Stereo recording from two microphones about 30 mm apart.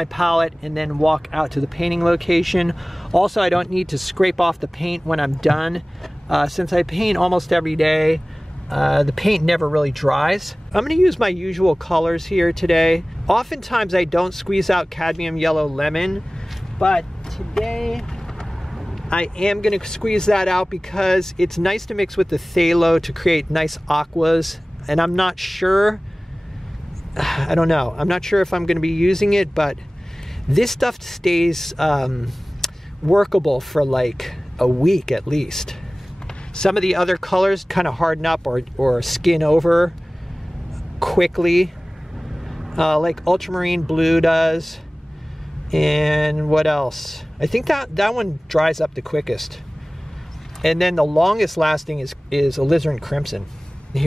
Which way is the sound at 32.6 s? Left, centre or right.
Centre.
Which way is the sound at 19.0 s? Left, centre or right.
Left.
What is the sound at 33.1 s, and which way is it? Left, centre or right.
Speech, centre.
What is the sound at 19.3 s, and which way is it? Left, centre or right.
Speech, left.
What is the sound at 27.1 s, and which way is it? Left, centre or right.
Speech, centre.